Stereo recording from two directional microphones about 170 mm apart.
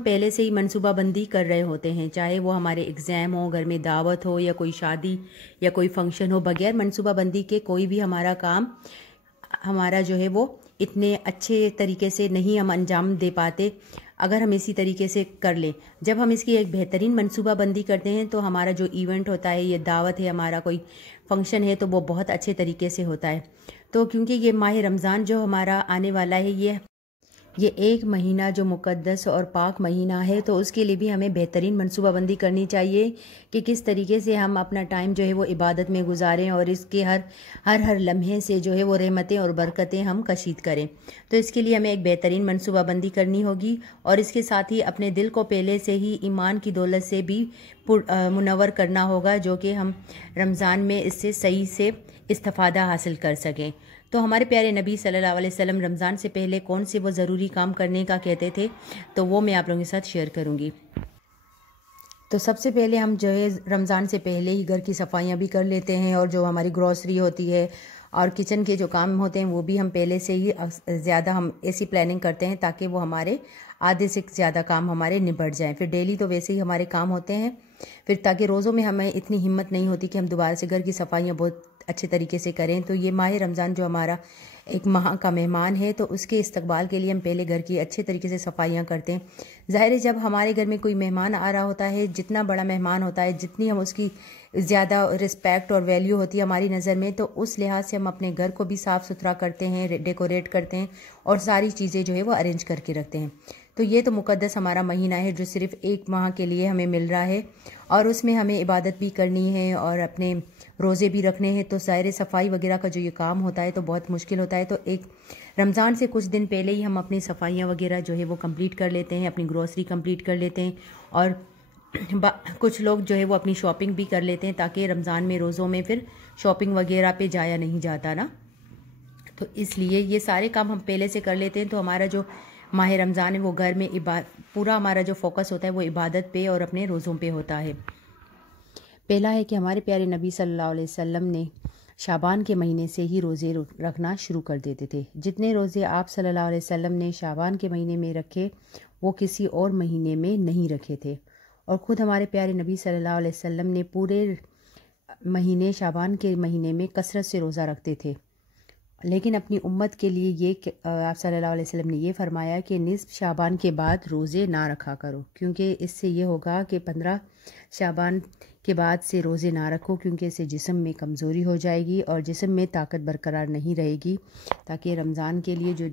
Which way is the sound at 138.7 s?
45° left (ahead or behind).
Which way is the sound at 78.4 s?
25° left (ahead or behind).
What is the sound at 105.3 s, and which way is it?
A woman's voice, 75° left (ahead or behind).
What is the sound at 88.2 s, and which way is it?
Speech, 30° left (ahead or behind).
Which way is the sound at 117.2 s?
40° left (ahead or behind).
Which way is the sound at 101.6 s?
75° left (ahead or behind).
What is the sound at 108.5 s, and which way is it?
Speech, 85° left.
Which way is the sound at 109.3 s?
90° left.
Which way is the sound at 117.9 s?
20° left (ahead or behind).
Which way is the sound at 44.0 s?
30° left (ahead or behind).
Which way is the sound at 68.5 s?
30° left (ahead or behind).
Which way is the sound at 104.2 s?
25° left (ahead or behind).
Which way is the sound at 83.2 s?
25° left (ahead or behind).